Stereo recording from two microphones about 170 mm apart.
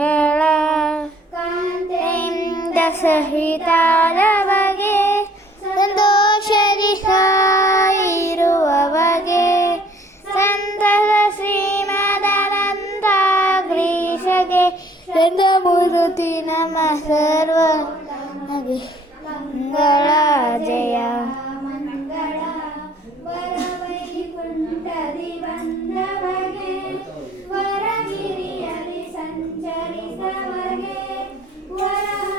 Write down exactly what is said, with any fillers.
ಕಾಂತೆಯಿಂದ ಸಹಿತಾದವಗೆ ಸಂತೋಷದಿ ಇರುವವಗೆ ಸಂತದ ಶ್ರೀಮದನಂದ ಗ್ರೀಷಗೆ ಚಂದ್ರಮೂರ್ತಿ ನಮ್ಮ ಸರ್ವ ನಗೆ ಮಂಗಳ ಜಯ ಮಂಗಳ ವರವೈಕುಂಠದಿ ಬಂದವಗೆ ವರಗಿರಿಯಲ್ಲಿ ಸಂಚರಿಸವಗೆ ವರ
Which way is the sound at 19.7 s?
25° left (ahead or behind).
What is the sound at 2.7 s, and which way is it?
Child singing, 10° left (ahead or behind).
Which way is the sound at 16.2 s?
15° left (ahead or behind).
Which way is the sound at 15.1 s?
25° left (ahead or behind).